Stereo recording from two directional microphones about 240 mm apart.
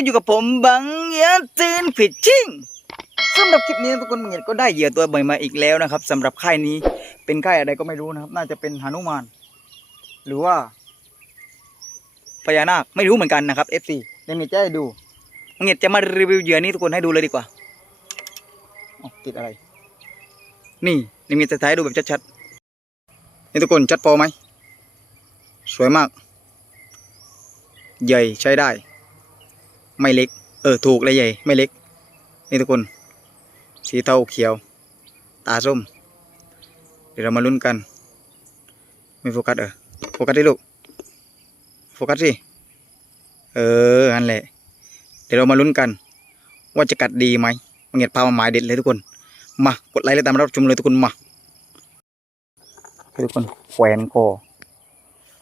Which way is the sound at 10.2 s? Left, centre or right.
Centre.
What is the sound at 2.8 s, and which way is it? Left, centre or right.
Clang, centre.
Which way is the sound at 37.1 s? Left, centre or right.
Centre.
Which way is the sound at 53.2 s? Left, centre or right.
Centre.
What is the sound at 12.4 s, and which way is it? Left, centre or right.
Speech, centre.